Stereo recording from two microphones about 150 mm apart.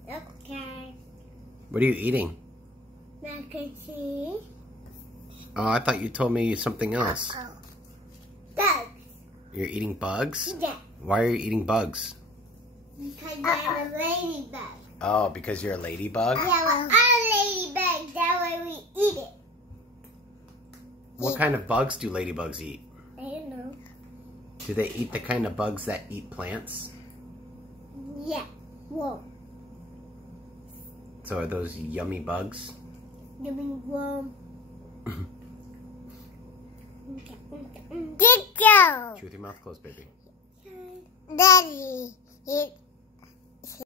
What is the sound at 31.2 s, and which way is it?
Speech, 10° right (ahead or behind).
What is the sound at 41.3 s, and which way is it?
Babbling, 20° left (ahead or behind).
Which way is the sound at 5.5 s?
5° right (ahead or behind).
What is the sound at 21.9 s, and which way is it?
Speech, 5° right (ahead or behind).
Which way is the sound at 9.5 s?
5° right (ahead or behind).